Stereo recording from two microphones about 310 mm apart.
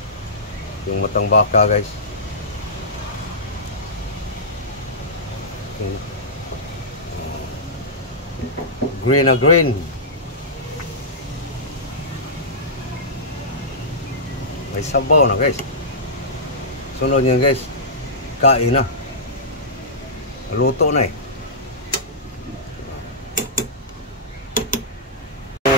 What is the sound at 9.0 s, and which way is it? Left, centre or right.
Speech, left.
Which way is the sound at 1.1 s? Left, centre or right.
Left.